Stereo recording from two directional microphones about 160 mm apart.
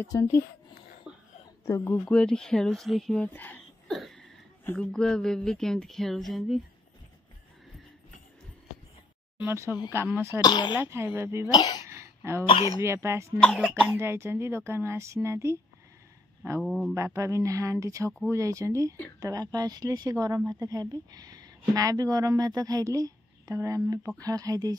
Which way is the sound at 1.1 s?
5° right (ahead or behind).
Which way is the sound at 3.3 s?
10° left (ahead or behind).